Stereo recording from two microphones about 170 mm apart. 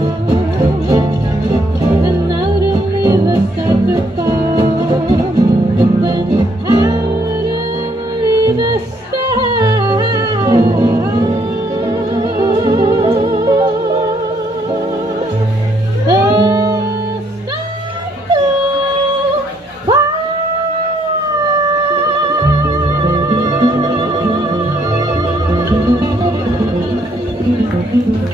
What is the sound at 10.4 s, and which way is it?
Music, 25° right (ahead or behind).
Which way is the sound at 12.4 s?
20° right (ahead or behind).